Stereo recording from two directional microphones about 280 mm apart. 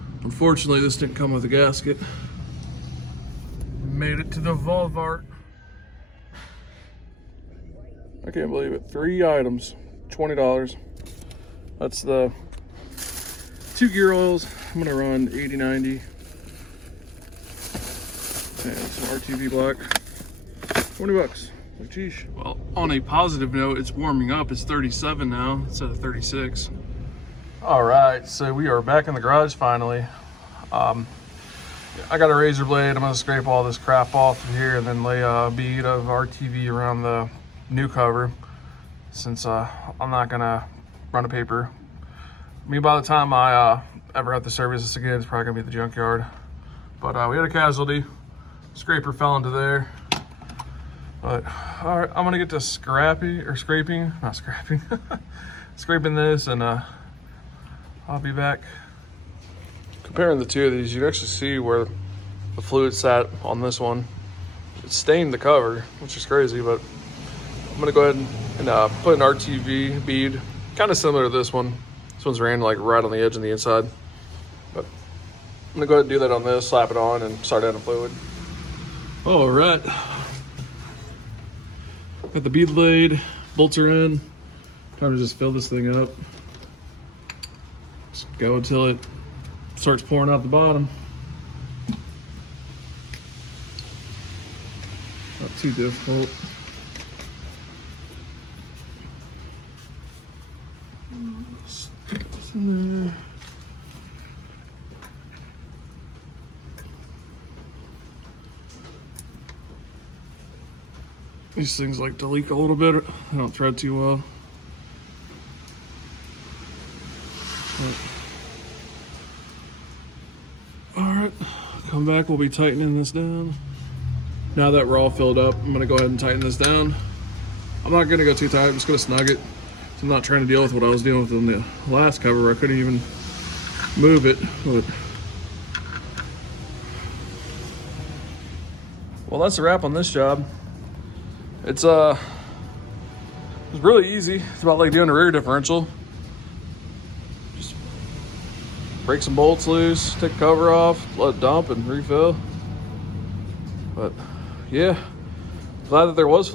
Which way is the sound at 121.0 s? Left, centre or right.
Right.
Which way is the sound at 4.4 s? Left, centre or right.
Centre.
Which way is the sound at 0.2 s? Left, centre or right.
Right.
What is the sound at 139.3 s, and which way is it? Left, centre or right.
Speech, centre.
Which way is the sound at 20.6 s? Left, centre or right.
Centre.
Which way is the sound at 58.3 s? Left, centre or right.
Centre.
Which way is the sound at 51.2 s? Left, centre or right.
Centre.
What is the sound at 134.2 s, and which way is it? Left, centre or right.
Speech, right.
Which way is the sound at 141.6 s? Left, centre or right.
Centre.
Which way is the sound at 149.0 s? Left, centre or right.
Centre.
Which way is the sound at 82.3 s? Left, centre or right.
Right.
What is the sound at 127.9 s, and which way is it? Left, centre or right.
Speech, right.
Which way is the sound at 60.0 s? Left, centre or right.
Centre.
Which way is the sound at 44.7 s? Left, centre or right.
Centre.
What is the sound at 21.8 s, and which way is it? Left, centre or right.
Speech, centre.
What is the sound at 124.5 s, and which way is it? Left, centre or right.
Speech, right.